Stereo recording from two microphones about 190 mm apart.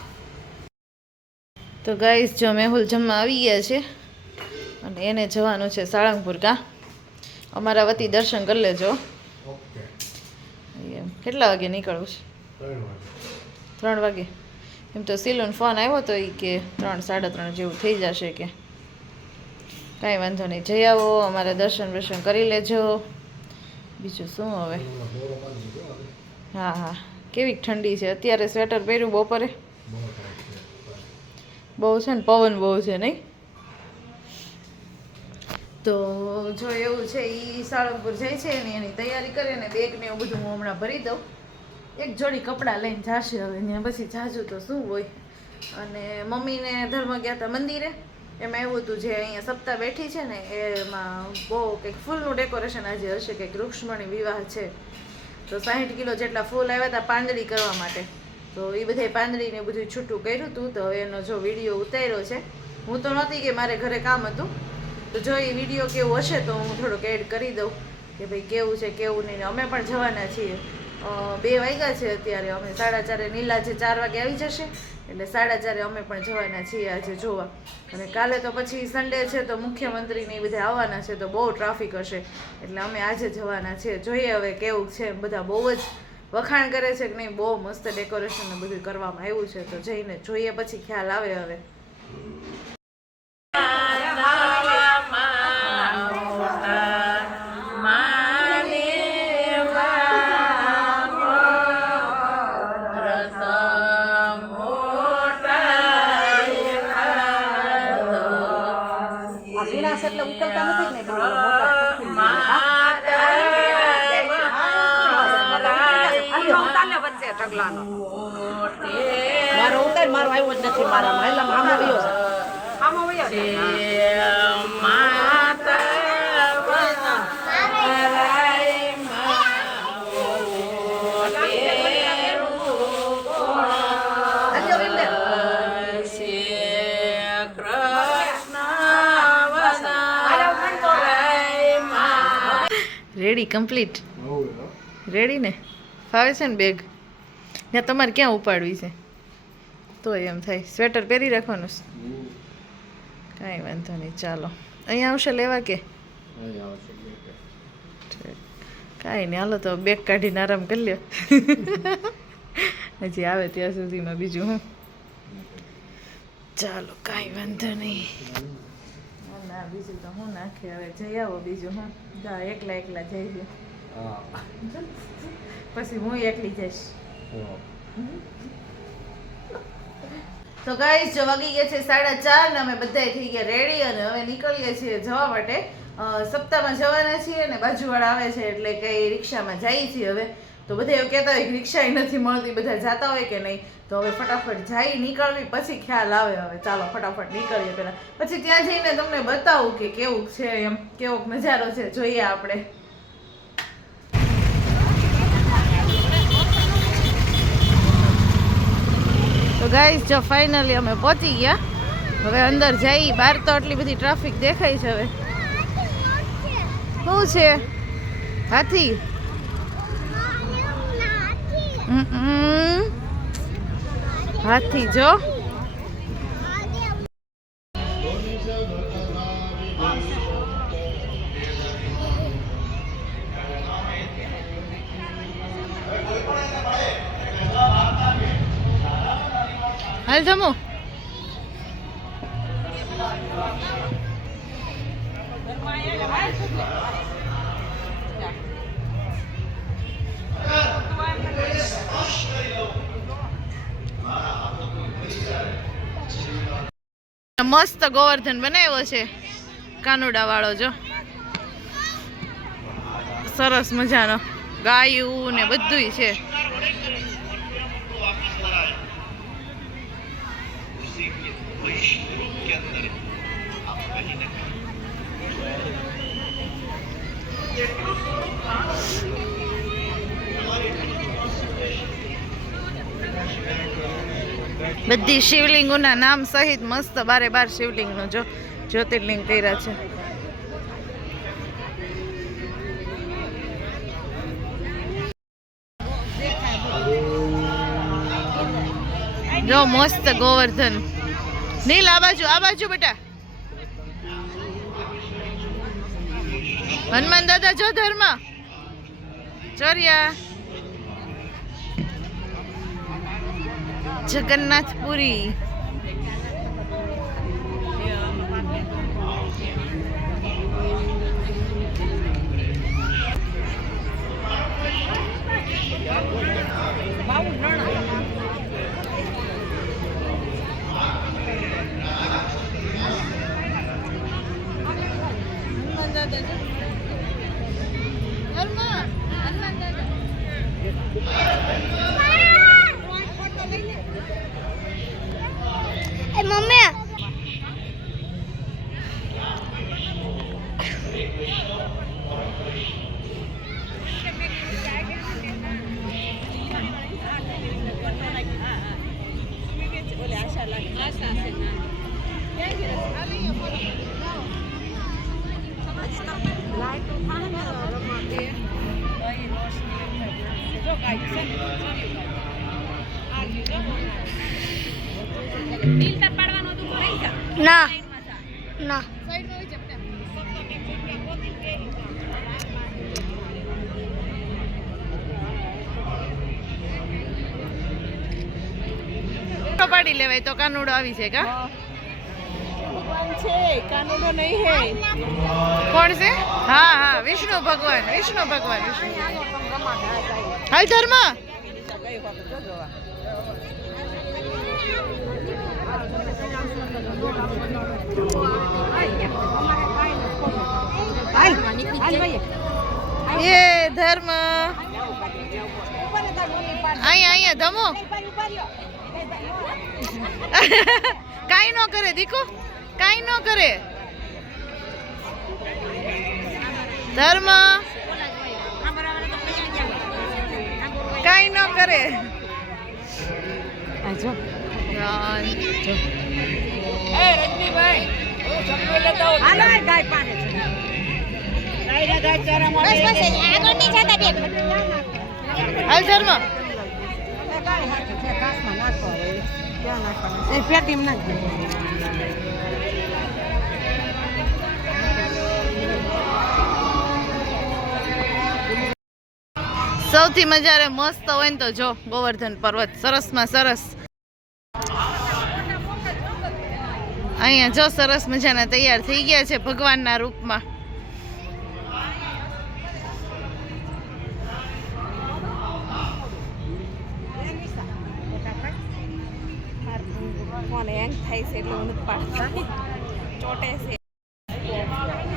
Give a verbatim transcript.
તો ગાઈસ જો મેહુલ જમવા આવી ગયા છે અને એને જવાનું છે સાળંગપુર. કા અમારા વતી દર્શન કરી લેજો. એમ કેટલા વાગે નીકળવું છે? ત્રણ વાગે. એમ તો સિલુન ફોન આવ્યો તો એ કે ત્રણ સાડા ત્રણ જેવું થઈ જશે કે કાંઈ વાંધો નહીં, જઈ આવો, અમારે દર્શન દર્શન કરી લેજો. બીજું શું હવે? હા હા કેવી ઠંડી છે અત્યારે. સ્વેટર પહેર્યું બપોરે બહુ છે ને, પવન બહુ છે નહીં? તો જો એવું છે એ સાળંગપુર જાય છે એની એની તૈયારી કરે ને બેગ ને એવું બધું હું હમણાં ભરી દઉં. એક જોડી કપડાં લઈને જશે હવે ત્યાં, પછી જાજુ તો શું હોય. અને મમ્મીને ધર્મ ગયા હતા મંદિરે, એમાં એવું હતું જે અહીંયા સપ્તાહ બેઠી છે ને એમાં બહુ કંઈક ફૂલનું ડેકોરેશન આજે હશે, કંઈક રૂક્ષ્મણી વિવાહ છે. તો સાહીઠ કિલો જેટલા ફૂલ આવ્યા હતા પાંદડી કરવા માટે. તો એ બધે પાંદડીને બધું છૂટું કર્યું હતું. તો હવે એનો જો વિડીયો ઉતાર્યો છે. હું તો નહોતી કે મારે ઘરે કામ હતું, તો જો એ વિડીયો કેવું હશે તો હું થોડુંક એડ કરી દઉં કે ભાઈ કેવું છે કેવું નહીં. અમે પણ જવાના છીએ. બે વાગ્યા છે અત્યારે, અમે સાડા ચારે નીલા છે ચાર વાગે આવી જશે એટલે સાડા ચારે અમે પણ જવાના છીએ આજે જોવા. અને કાલે તો પછી સન્ડે છે તો મુખ્યમંત્રીને એ બધા આવવાના છે તો બહુ ટ્રાફિક હશે એટલે અમે આજે જવાના છીએ. જોઈએ હવે કેવું છે. બધા બહુ જ વખાણ કરે છે કે નહીં બહુ મસ્ત ડેકોરેશન ને બધું કરવામાં આવ્યું છે. તો જઈને જોઈએ પછી ખ્યાલ આવે. હવે એટલે ઉકલતા નથી ને વચ્ચે ઢગલાનો મારો ઉતાર મારો આવ્યો જ નથી મારામાં એટલે આમાં ગયો છે આમાં વયો છે માતા રેડી કમ્પ્લીટ રેડી ને ફાવે છે ને બેગ? ત્યાં તમારે ક્યાં ઉપાડવી છે તો એમ થાય સ્વેટર પહેરી રાખવાનું છે. કાંઈ વાંધો નહીં, ચાલો અહીંયા આવશે લેવા કે કાંઈ નહીં. હાલો તો બેગ કાઢીને આરામ કરી લ્યો. હજી આવે ત્યાં સુધીમાં બીજું હું. ચાલો કાંઈ વાંધો નહીં. ના બીજું તો હું નાખે હવે જઈ આવો. બીજું હું એકલા એકલા જઈ છે પછી હું એકલી જઈશ. તો ગાઈસ જો વાગી ગયા છે સાડા ચાર ને અમે બધા થઈ ગયા રેડી અને હવે નીકળીએ છીએ જવા માટે. સપ્તાહમાં જવાના છીએ ને બાજુવાળા આવે છે એટલે કઈ રિક્ષામાં જઈએ છીએ. હવે તો બધા એવું કહેતા હોય કે રિક્ષા નથી મળતી, બધા જતા હોય કે નહીં. તો હવે ફટાફટ જઈ નીકળવી પછી ખ્યાલ આવે. હવે ચાલો ફટાફટ નીકળીએ પહેલાં, પછી ત્યાં જઈને તમને બતાવું કે કેવું છે એમ કેવો નજારો છે જોઈએ આપણે. તો ગાઈસ જો ફાઇનલી અમે પહોંચી ગયા. હવે અંદર જઈ. બહાર તો આટલી બધી ટ્રાફિક દેખાય છે. હવે શું છે? હાથી? હાથી જો હાલ જમો. મસ્ત ગોવર્ધન બનાવ્યો છે. કાનુડા વાળો જો સરસ મજાનો ગાયું ને બધુંય છે. બધી શિવલિંગોના નામ સહિત મસ્ત બારે બાર શિવલિંગનું જો જ્યોતિર્લિંગ કર્યા છે. જો મસ્ત ગોવર્ધન. નીલ આ બાજુ આ બાજુ બેટા. હનુમાન દાદા જો ધર્મ ચોરિયા. જગન્નાથપુરી ના ના પાડી લેવાય તો કાનુડો આવી છે કા છે. કાનુડો નહીં હે. કોણ છે? હા હા વિષ્ણુ ભગવાન વિષ્ણુ ભગવાન હાલ ધર્મ. એ ધર્મ અહીંયા અહીંયા ધમો કાઈ નો કરે દીકો કાઈ નો કરે. ધર્મ કાઈ નો કરે. એ રજનીભાઈ ઓ જમનો લેતા હો. હાલો ગાય પાને છે. ગાય ગાય ચારા માં બસ બસ આગળ ની જાતા બે. હાલ ધર્મ એ ગાય હાથે છે ઘાસમાં નાખો રે. ક્યાં નાખવાનું એ પેટીમ નાખ દે. સૌથી મજારે મસ્ત હોય ને તો જો ગોવર્ધન પર્વત સરસ માં સરસ. અહીંયા જો સરસ મજાના તૈયાર થઈ ગયા છે ભગવાનના રૂપમાં. ચોટે છે.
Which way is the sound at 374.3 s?
20° left (ahead or behind).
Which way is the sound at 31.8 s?
5° left (ahead or behind).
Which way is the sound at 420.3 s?
5° left (ahead or behind).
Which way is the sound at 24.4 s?
10° right (ahead or behind).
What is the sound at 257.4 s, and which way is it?
Speech, 10° left (ahead or behind).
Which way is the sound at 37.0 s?
Centre (ahead or behind).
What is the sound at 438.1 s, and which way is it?
Speech, 65° left (ahead or behind).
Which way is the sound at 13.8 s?
Centre (ahead or behind).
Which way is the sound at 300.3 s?
5° left (ahead or behind).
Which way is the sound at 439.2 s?
15° right (ahead or behind).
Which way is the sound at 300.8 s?
55° left (ahead or behind).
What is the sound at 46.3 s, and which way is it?
A woman's voice, centre (ahead or behind).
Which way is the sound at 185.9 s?
10° left (ahead or behind).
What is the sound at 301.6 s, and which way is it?
Speech, 5° left (ahead or behind).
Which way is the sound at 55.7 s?
Centre (ahead or behind).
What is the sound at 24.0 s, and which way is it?
A woman's voice, 10° left (ahead or behind).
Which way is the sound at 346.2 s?
Centre (ahead or behind).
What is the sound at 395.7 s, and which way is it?
A woman's voice, 5° left (ahead or behind).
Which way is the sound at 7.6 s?
5° left (ahead or behind).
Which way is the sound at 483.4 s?
35° right (ahead or behind).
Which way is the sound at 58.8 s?
Centre (ahead or behind).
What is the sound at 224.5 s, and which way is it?
Speech, 10° right (ahead or behind).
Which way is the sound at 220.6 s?
60° right (ahead or behind).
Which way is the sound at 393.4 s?
40° right (ahead or behind).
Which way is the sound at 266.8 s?
60° left (ahead or behind).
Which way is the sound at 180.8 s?
5° left (ahead or behind).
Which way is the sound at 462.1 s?
15° left (ahead or behind).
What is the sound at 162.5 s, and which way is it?
Speech, 10° left (ahead or behind).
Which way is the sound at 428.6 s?
70° left (ahead or behind).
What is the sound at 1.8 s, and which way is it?
A woman's voice, 5° left (ahead or behind).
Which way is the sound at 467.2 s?
Centre (ahead or behind).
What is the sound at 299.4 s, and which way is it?
Speech, 5° left (ahead or behind).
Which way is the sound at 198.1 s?
10° left (ahead or behind).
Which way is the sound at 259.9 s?
5° left (ahead or behind).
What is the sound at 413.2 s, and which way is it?
Speech, centre (ahead or behind).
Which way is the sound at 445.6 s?
Centre (ahead or behind).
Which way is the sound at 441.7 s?
35° right (ahead or behind).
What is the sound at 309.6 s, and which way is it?
Speech, 10° left (ahead or behind).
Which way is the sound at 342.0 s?
45° right (ahead or behind).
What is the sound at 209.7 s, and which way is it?
Speech, 10° right (ahead or behind).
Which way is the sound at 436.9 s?
25° left (ahead or behind).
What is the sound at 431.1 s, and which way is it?
Speech, 10° left (ahead or behind).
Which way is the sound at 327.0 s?
30° right (ahead or behind).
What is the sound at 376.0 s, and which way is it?
Music, 20° right (ahead or behind).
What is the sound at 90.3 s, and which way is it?
A woman's voice, centre (ahead or behind).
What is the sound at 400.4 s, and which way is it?
Speech, 5° left (ahead or behind).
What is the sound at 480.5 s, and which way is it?
Speech, 30° right (ahead or behind).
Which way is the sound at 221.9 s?
10° right (ahead or behind).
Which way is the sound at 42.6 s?
10° left (ahead or behind).